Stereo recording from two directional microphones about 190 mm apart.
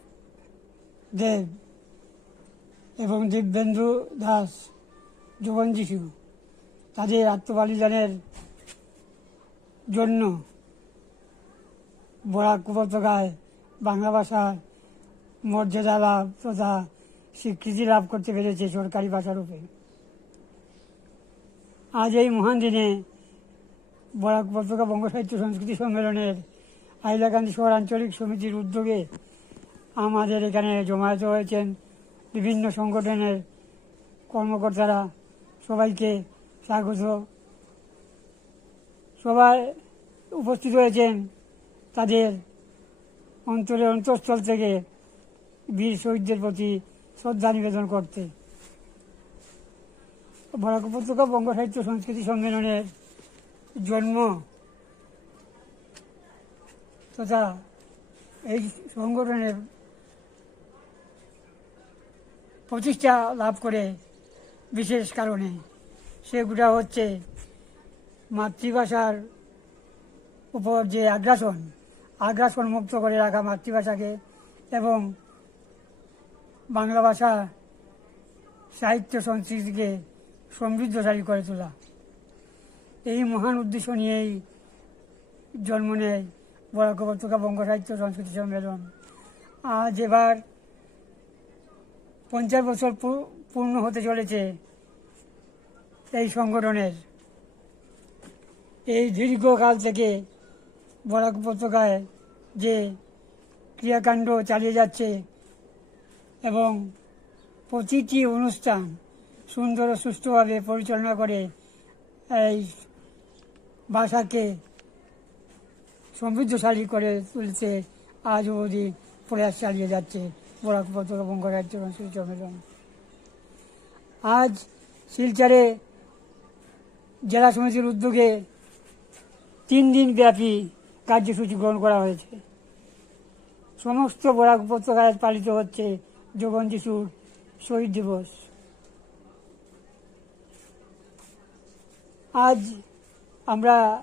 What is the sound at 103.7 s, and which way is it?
A woman's voice, 15° right (ahead or behind).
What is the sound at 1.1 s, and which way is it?
Speech, 15° right (ahead or behind).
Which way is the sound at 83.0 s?
10° right (ahead or behind).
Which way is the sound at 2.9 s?
20° right (ahead or behind).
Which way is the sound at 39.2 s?
10° right (ahead or behind).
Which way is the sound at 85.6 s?
10° right (ahead or behind).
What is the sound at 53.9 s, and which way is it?
Speech, 15° right (ahead or behind).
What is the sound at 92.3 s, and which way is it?
Speech, 20° right (ahead or behind).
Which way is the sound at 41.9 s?
10° right (ahead or behind).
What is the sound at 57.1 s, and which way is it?
Speech, 15° right (ahead or behind).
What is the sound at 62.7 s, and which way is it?
A woman's voice, centre (ahead or behind).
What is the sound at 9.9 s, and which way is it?
Speech, 15° right (ahead or behind).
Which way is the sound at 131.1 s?
15° right (ahead or behind).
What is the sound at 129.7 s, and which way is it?
Speech, 15° right (ahead or behind).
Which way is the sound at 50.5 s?
10° right (ahead or behind).